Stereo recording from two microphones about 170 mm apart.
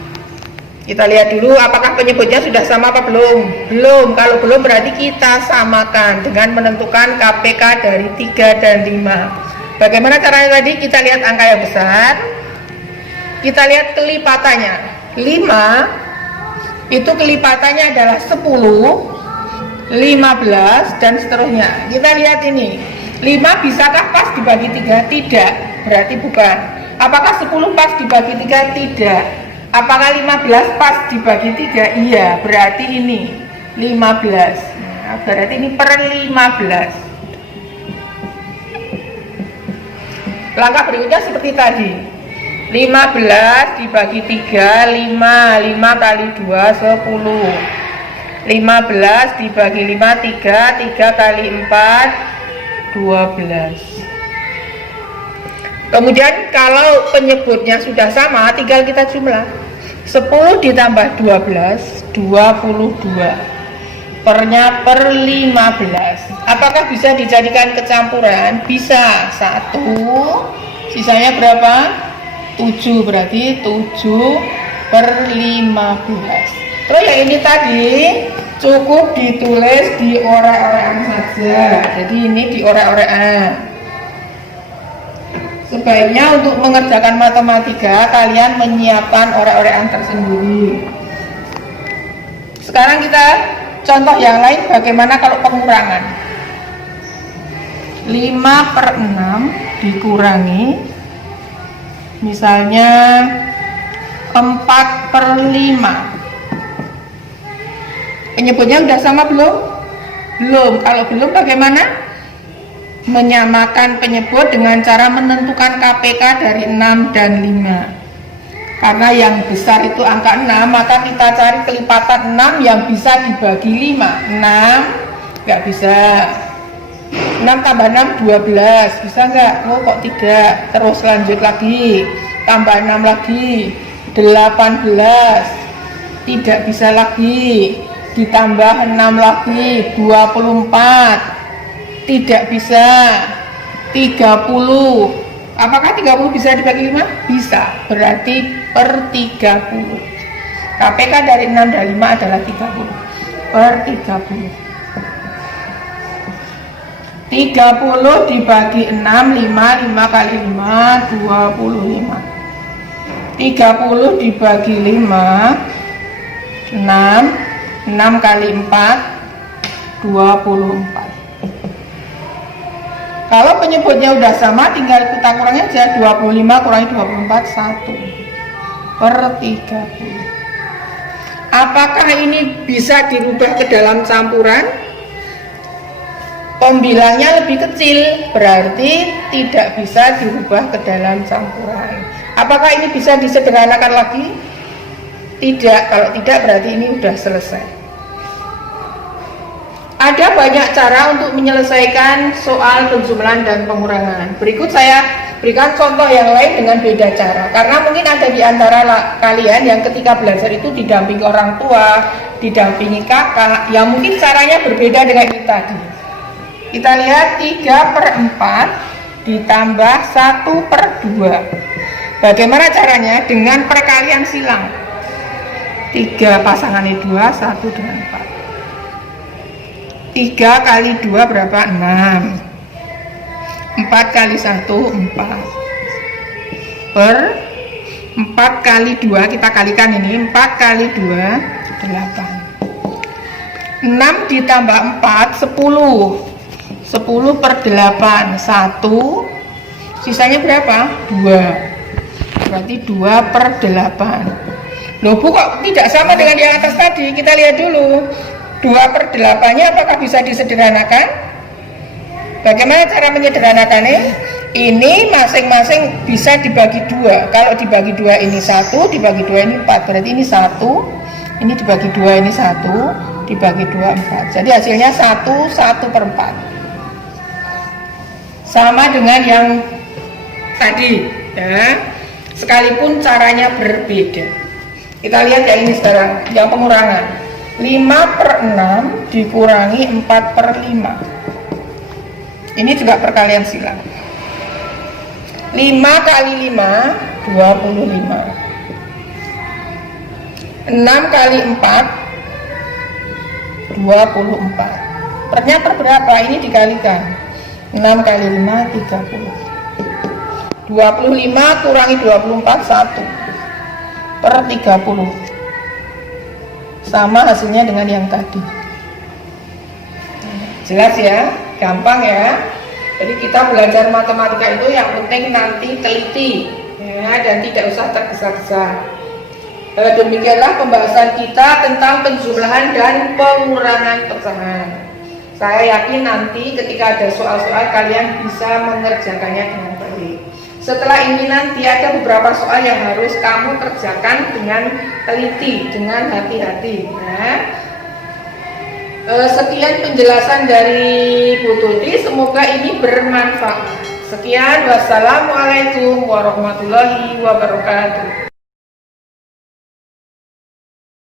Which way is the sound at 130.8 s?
45° right (ahead or behind).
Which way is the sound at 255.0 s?
60° right (ahead or behind).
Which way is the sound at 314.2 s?
30° right (ahead or behind).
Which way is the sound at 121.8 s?
30° right (ahead or behind).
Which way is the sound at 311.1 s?
55° right (ahead or behind).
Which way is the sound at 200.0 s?
35° right (ahead or behind).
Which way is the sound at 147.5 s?
60° right (ahead or behind).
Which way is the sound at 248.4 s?
40° right (ahead or behind).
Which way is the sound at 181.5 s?
55° right (ahead or behind).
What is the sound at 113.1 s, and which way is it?
A woman's voice, 65° right (ahead or behind).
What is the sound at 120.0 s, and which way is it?
A woman's voice, 55° right (ahead or behind).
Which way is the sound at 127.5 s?
45° right (ahead or behind).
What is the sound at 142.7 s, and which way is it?
A man's voice, 30° right (ahead or behind).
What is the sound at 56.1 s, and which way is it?
A woman's voice, 55° right (ahead or behind).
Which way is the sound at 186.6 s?
45° right (ahead or behind).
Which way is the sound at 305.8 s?
35° right (ahead or behind).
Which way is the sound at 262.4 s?
55° right (ahead or behind).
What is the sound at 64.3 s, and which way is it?
A woman's voice, 40° right (ahead or behind).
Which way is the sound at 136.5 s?
45° right (ahead or behind).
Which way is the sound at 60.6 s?
50° right (ahead or behind).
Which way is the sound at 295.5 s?
60° right (ahead or behind).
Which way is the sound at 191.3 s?
50° right (ahead or behind).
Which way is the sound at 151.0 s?
15° right (ahead or behind).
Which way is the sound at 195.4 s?
50° right (ahead or behind).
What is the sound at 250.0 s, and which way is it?
A woman's voice, 55° right (ahead or behind).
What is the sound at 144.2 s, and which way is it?
A man's voice, 35° right (ahead or behind).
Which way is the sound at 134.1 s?
35° right (ahead or behind).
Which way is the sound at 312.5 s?
30° right (ahead or behind).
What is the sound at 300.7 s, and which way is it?
A man's voice, 60° right (ahead or behind).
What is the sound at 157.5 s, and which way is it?
A man's voice, 35° right (ahead or behind).